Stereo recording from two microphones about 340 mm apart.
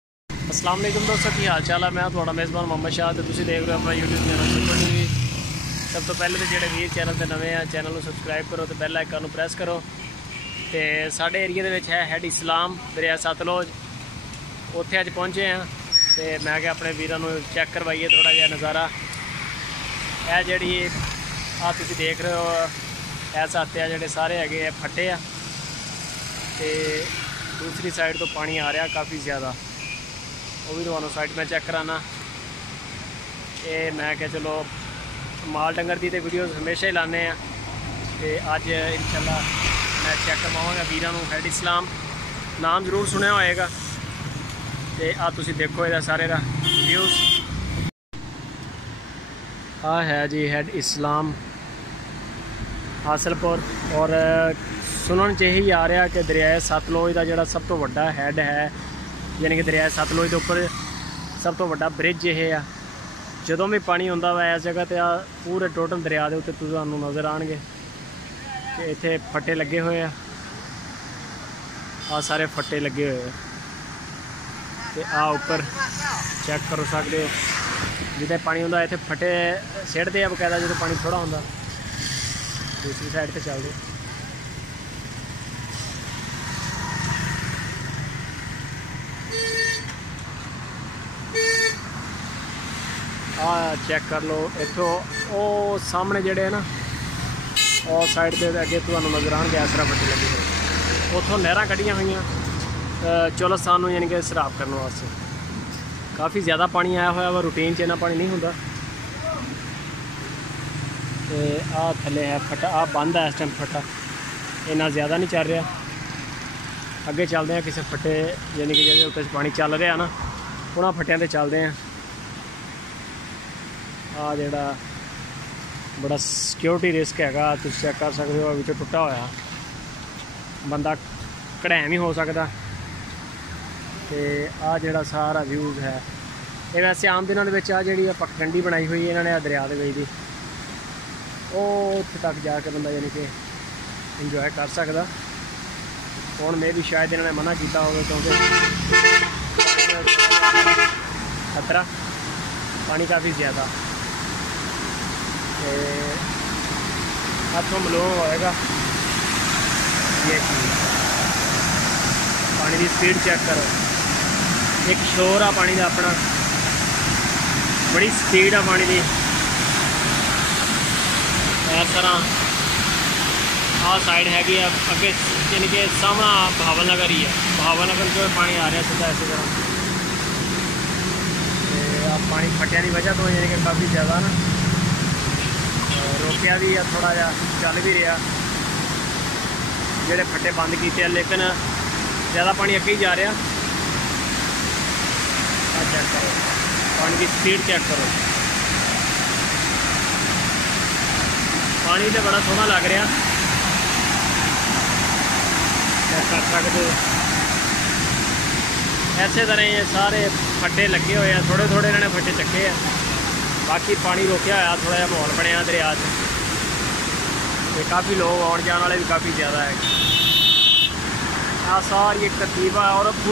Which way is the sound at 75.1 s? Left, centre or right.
Centre.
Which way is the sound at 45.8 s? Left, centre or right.
Centre.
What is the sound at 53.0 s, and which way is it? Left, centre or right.
Speech, centre.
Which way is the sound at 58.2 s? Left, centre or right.
Right.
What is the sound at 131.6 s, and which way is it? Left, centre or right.
Speech, centre.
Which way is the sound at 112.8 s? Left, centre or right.
Centre.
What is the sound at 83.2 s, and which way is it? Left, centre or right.
Speech, centre.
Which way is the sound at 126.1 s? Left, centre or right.
Centre.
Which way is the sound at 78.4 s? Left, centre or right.
Centre.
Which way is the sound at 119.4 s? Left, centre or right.
Centre.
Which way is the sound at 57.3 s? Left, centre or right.
Centre.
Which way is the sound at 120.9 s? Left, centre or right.
Left.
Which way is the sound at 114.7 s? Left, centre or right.
Centre.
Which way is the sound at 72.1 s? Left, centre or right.
Centre.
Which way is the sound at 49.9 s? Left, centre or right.
Centre.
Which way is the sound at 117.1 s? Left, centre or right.
Centre.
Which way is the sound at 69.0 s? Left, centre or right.
Centre.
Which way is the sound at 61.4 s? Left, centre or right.
Centre.